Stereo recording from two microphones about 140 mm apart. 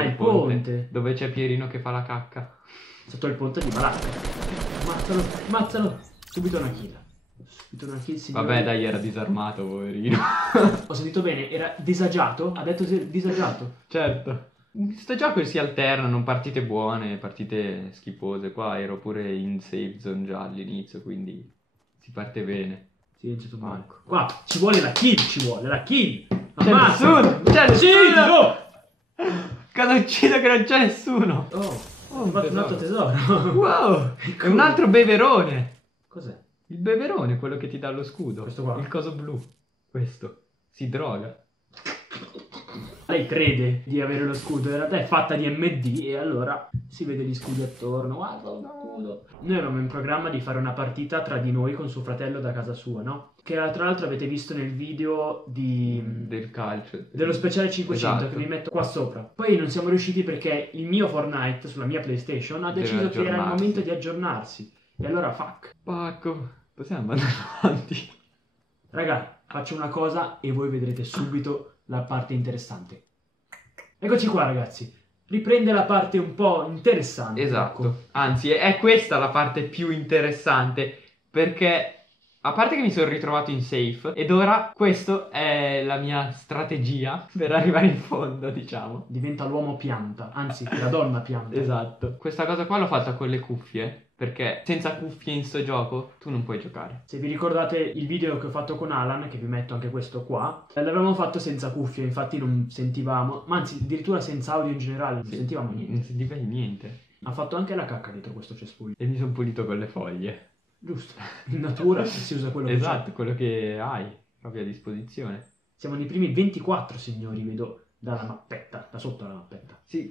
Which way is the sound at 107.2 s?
25° right (ahead or behind).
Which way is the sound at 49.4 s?
25° right (ahead or behind).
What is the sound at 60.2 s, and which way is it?
Speech, 20° right (ahead or behind).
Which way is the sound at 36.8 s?
5° left (ahead or behind).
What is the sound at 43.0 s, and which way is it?
Speech, 25° right (ahead or behind).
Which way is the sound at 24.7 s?
20° right (ahead or behind).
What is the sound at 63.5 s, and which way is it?
Speech, 20° right (ahead or behind).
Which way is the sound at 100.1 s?
25° right (ahead or behind).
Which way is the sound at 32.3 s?
15° right (ahead or behind).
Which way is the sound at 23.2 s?
25° right (ahead or behind).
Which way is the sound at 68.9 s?
20° right (ahead or behind).